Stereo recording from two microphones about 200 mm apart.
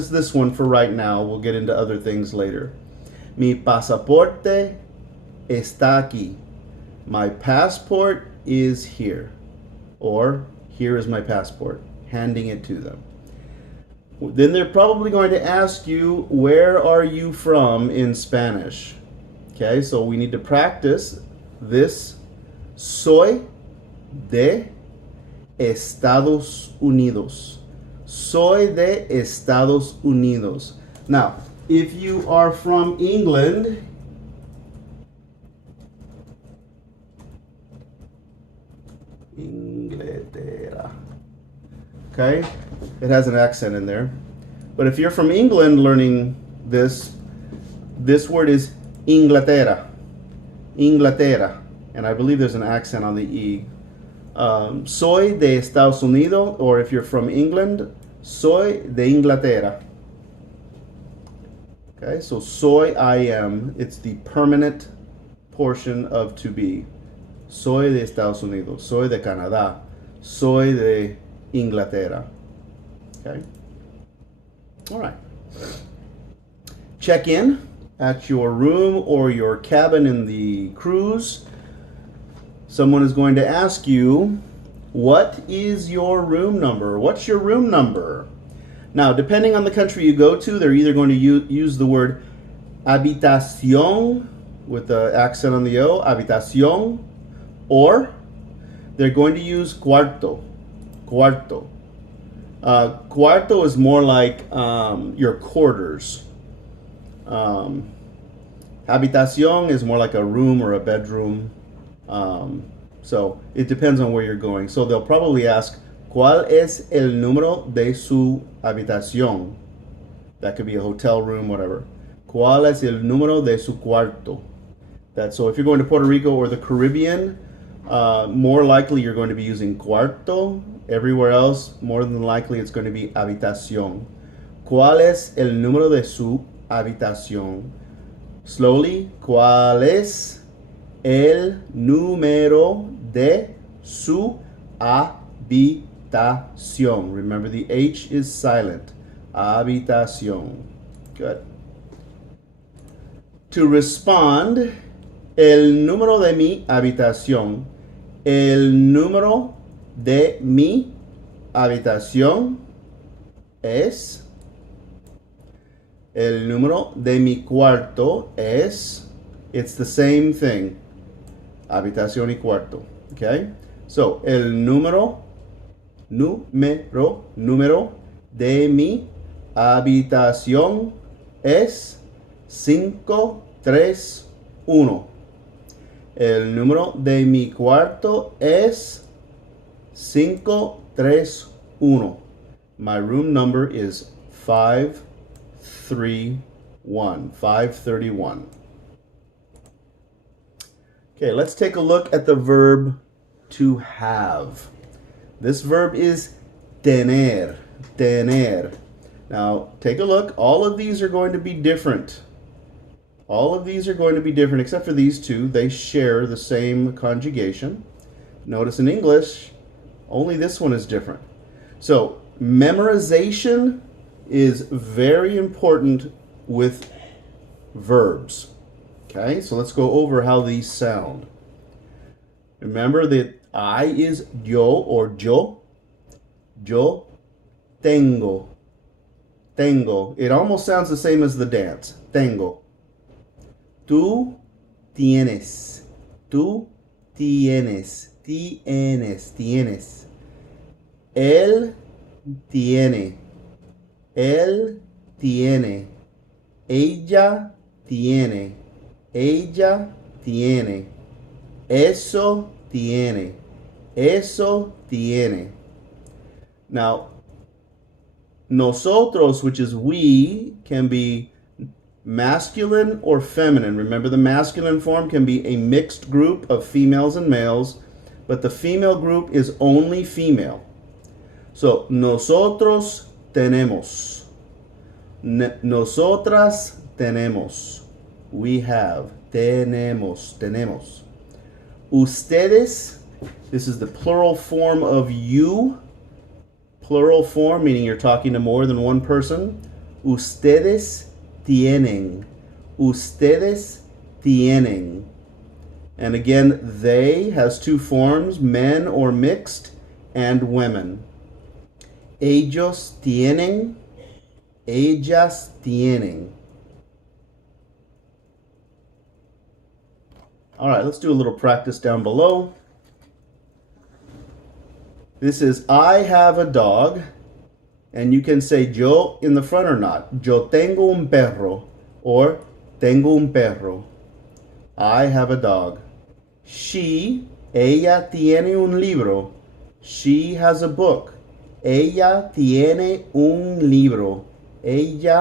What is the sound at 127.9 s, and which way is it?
Speech, 45° right (ahead or behind).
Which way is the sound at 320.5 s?
50° right (ahead or behind).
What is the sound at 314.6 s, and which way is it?
Speech, 45° right (ahead or behind).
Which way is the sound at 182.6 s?
45° right (ahead or behind).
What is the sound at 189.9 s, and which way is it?
Speech, 45° right (ahead or behind).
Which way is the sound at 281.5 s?
45° right (ahead or behind).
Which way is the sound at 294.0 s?
45° right (ahead or behind).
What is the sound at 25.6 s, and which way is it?
Speech, 50° right (ahead or behind).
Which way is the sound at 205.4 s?
45° right (ahead or behind).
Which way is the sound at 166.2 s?
45° right (ahead or behind).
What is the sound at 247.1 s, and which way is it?
Speech, 45° right (ahead or behind).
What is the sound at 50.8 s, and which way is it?
Speech, 50° right (ahead or behind).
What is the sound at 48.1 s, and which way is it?
Speech, 45° right (ahead or behind).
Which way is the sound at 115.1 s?
45° right (ahead or behind).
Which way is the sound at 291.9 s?
45° right (ahead or behind).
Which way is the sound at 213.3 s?
45° right (ahead or behind).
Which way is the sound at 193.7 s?
45° right (ahead or behind).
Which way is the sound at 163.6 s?
45° right (ahead or behind).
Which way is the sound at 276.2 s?
45° right (ahead or behind).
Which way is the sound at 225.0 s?
45° right (ahead or behind).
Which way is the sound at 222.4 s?
45° right (ahead or behind).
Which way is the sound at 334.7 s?
45° right (ahead or behind).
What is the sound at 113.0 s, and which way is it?
Speech, 45° right (ahead or behind).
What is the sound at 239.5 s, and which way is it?
Speech, 45° right (ahead or behind).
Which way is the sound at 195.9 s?
45° right (ahead or behind).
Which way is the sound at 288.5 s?
45° right (ahead or behind).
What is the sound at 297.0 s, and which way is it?
Speech, 45° right (ahead or behind).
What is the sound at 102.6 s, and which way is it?
Speech, 45° right (ahead or behind).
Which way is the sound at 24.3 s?
45° right (ahead or behind).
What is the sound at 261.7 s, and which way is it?
Speech, 45° right (ahead or behind).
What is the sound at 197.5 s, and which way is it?
Speech, 45° right (ahead or behind).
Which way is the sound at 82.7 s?
45° right (ahead or behind).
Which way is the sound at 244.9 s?
45° right (ahead or behind).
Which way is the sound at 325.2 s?
45° right (ahead or behind).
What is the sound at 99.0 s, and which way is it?
Speech, 45° right (ahead or behind).